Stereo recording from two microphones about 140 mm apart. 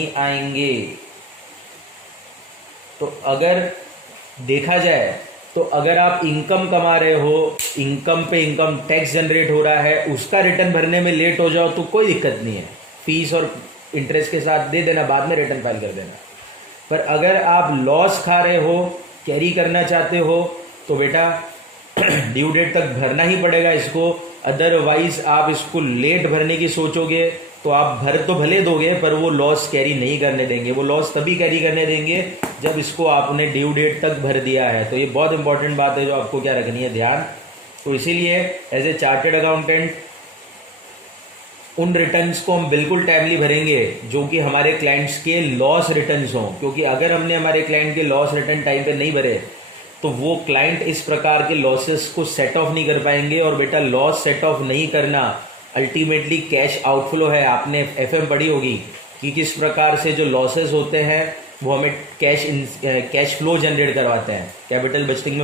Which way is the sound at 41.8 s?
55° right (ahead or behind).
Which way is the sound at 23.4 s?
60° right (ahead or behind).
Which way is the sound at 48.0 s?
55° right (ahead or behind).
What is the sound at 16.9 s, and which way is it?
A man's voice, 50° right (ahead or behind).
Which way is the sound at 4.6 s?
55° right (ahead or behind).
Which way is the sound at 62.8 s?
50° right (ahead or behind).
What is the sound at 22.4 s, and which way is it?
Speech, 45° right (ahead or behind).